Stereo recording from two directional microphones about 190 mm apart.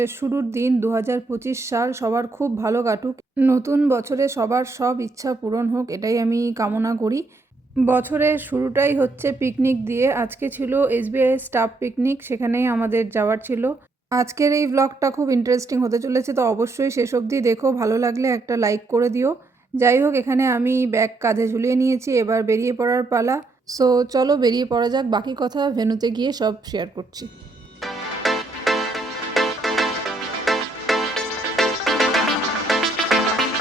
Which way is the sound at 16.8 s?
15° right (ahead or behind).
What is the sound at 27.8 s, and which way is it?
Music, centre (ahead or behind).